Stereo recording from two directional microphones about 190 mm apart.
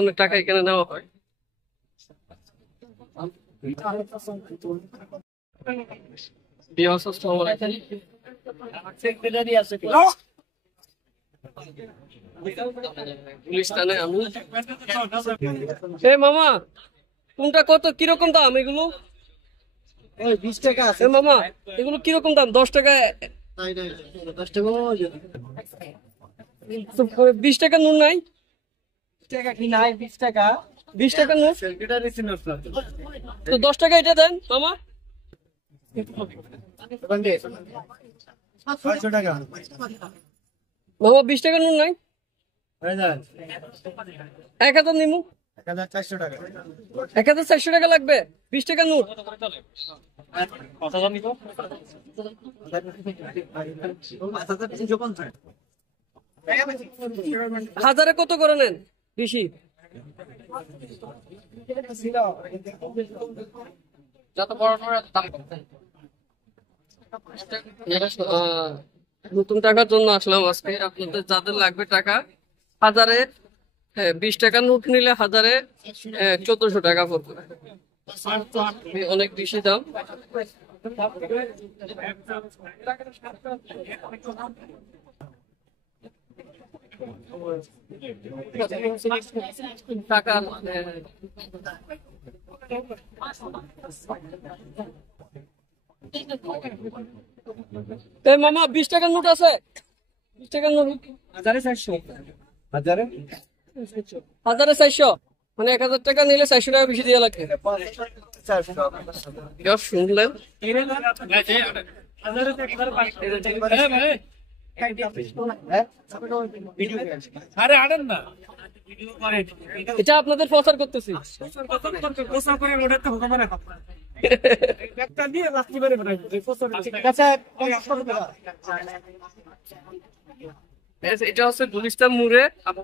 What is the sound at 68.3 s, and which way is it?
Speech, 20° right (ahead or behind).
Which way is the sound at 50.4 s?
35° left (ahead or behind).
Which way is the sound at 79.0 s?
25° right (ahead or behind).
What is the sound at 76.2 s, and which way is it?
Speech, 10° right (ahead or behind).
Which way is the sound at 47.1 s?
55° right (ahead or behind).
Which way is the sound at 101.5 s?
5° right (ahead or behind).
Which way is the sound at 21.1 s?
50° right (ahead or behind).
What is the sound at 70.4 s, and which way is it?
Speech, 10° left (ahead or behind).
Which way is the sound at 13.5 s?
Centre (ahead or behind).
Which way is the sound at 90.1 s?
10° left (ahead or behind).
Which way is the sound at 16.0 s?
40° right (ahead or behind).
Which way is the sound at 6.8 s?
Centre (ahead or behind).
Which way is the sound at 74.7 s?
20° left (ahead or behind).